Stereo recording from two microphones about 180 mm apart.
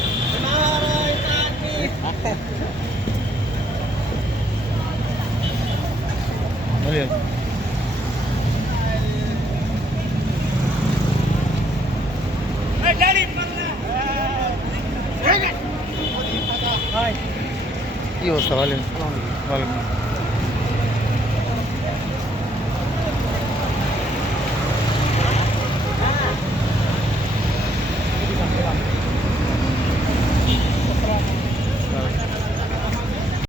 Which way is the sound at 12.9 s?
60° right (ahead or behind).